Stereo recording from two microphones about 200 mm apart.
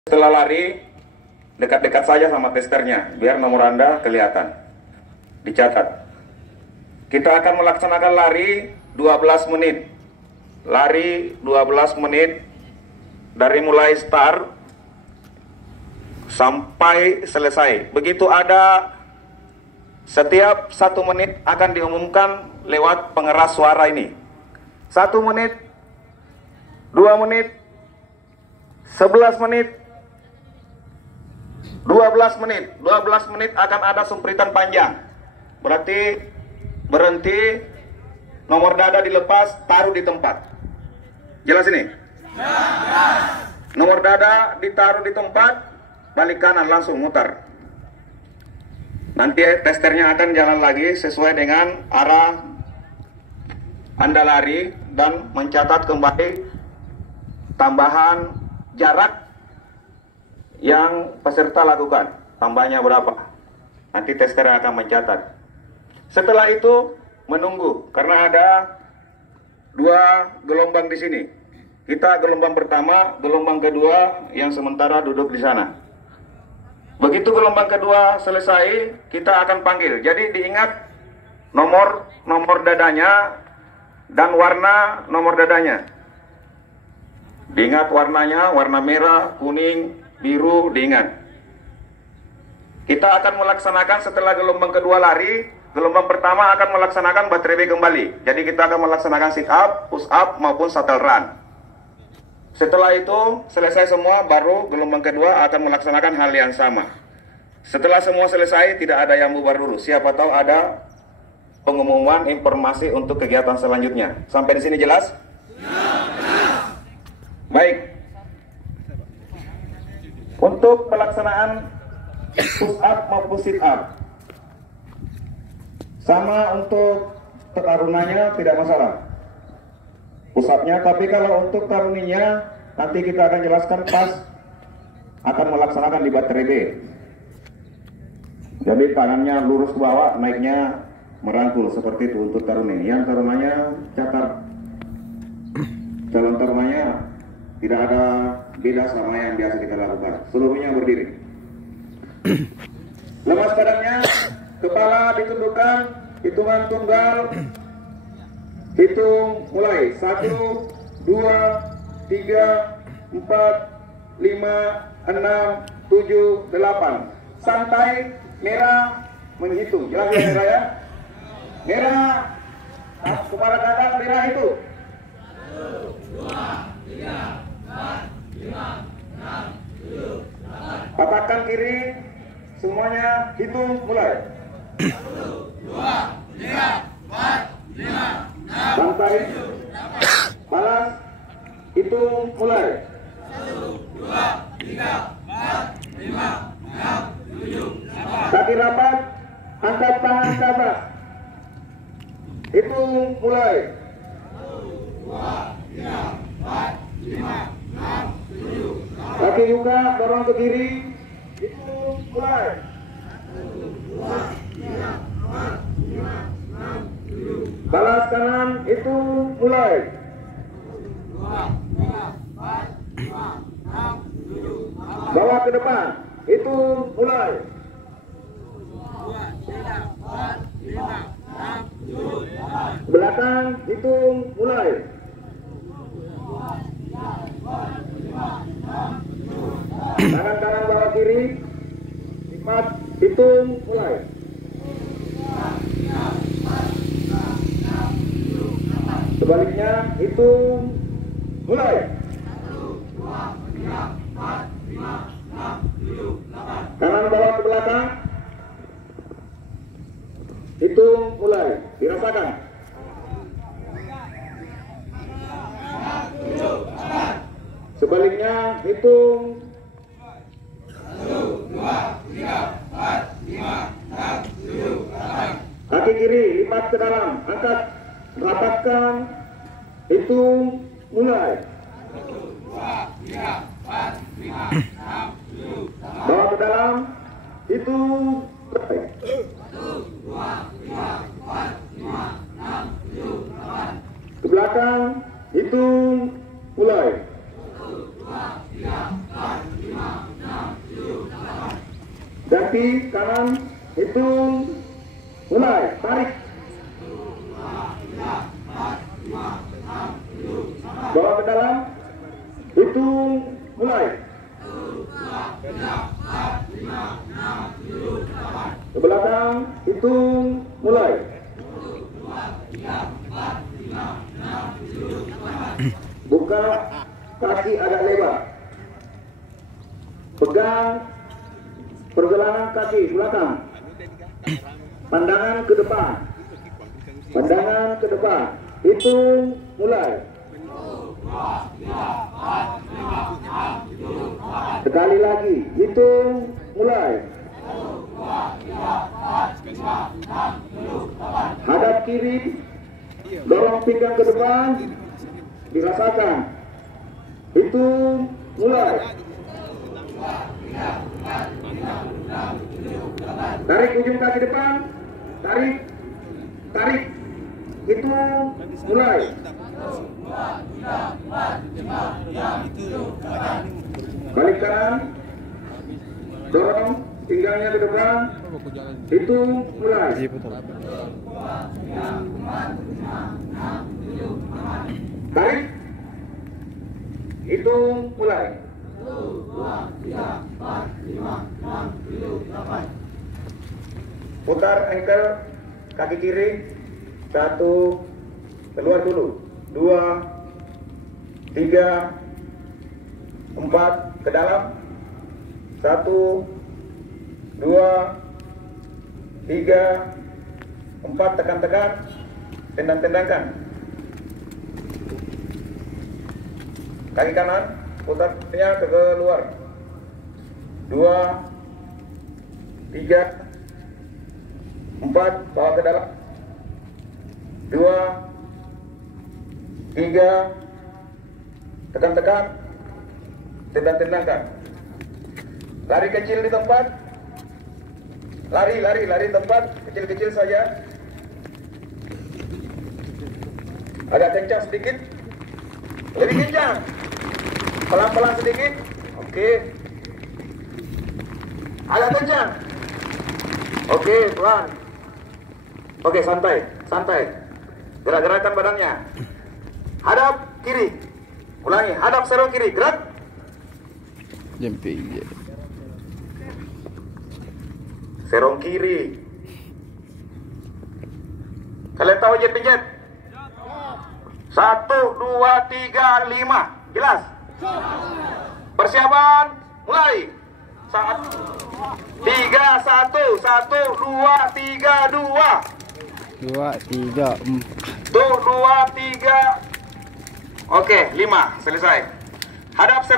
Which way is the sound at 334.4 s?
40° right (ahead or behind).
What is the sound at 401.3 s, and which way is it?
Speech, 55° right (ahead or behind).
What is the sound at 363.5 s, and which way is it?
A man's voice, 60° right (ahead or behind).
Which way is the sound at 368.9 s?
35° right (ahead or behind).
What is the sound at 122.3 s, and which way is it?
Cough, 60° right (ahead or behind).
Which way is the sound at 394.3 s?
60° right (ahead or behind).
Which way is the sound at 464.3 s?
Centre (ahead or behind).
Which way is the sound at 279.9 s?
40° right (ahead or behind).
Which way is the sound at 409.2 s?
60° right (ahead or behind).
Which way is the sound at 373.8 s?
55° right (ahead or behind).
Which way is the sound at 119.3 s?
60° left (ahead or behind).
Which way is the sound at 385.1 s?
60° right (ahead or behind).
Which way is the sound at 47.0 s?
60° left (ahead or behind).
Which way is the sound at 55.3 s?
20° left (ahead or behind).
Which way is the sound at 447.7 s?
30° right (ahead or behind).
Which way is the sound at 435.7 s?
55° right (ahead or behind).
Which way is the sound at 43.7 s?
60° left (ahead or behind).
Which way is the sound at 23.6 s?
30° left (ahead or behind).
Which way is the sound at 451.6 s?
20° right (ahead or behind).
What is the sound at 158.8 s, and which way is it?
A man's voice, 60° right (ahead or behind).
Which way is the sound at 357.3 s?
40° right (ahead or behind).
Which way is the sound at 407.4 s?
60° right (ahead or behind).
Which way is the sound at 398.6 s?
60° right (ahead or behind).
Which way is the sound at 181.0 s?
45° right (ahead or behind).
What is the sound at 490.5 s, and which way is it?
Speech, 30° right (ahead or behind).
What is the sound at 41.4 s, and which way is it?
A man's voice, 60° left (ahead or behind).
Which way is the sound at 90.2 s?
50° left (ahead or behind).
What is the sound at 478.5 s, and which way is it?
A man's voice, 25° right (ahead or behind).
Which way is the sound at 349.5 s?
30° right (ahead or behind).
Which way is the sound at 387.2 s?
60° right (ahead or behind).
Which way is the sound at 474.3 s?
15° right (ahead or behind).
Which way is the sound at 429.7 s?
60° right (ahead or behind).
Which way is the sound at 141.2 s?
45° right (ahead or behind).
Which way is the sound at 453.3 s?
25° right (ahead or behind).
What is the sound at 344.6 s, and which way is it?
Speech, 45° right (ahead or behind).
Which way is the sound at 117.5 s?
60° left (ahead or behind).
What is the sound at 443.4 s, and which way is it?
Clip-clop, 50° right (ahead or behind).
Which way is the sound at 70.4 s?
50° left (ahead or behind).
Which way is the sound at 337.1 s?
40° right (ahead or behind).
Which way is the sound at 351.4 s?
40° right (ahead or behind).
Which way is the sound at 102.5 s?
30° left (ahead or behind).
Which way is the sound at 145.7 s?
50° right (ahead or behind).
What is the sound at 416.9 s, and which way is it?
Speech, 60° right (ahead or behind).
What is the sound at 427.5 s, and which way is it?
A man's voice, 60° right (ahead or behind).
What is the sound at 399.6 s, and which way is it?
Speech, 45° right (ahead or behind).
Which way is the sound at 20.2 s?
35° left (ahead or behind).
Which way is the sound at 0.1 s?
55° left (ahead or behind).